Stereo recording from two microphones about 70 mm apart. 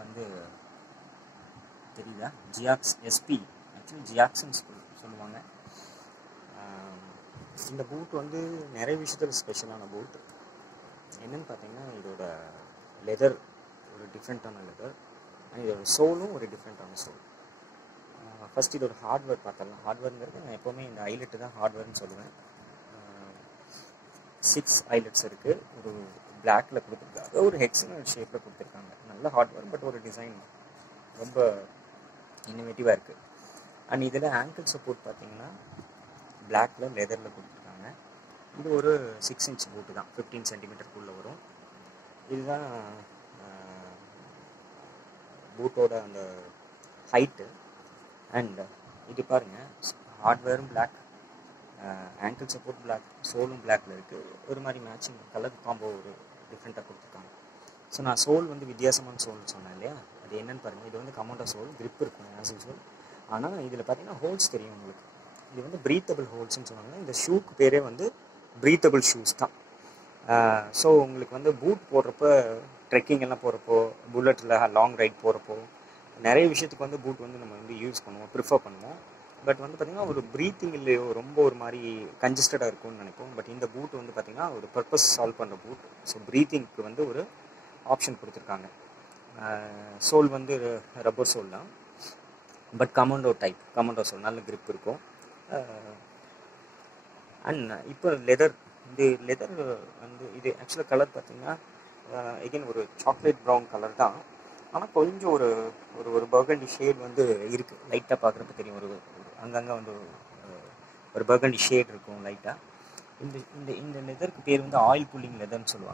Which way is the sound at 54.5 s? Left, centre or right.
Right.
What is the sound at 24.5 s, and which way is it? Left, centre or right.
Speech, right.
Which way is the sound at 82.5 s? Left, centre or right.
Right.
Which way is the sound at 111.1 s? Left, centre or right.
Right.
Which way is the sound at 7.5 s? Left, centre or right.
Right.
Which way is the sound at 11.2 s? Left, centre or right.
Right.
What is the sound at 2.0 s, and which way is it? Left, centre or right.
Speech, right.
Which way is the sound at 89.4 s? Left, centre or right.
Right.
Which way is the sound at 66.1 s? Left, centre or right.
Right.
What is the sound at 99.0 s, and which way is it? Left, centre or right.
Speech, right.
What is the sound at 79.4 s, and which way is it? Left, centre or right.
Speech, right.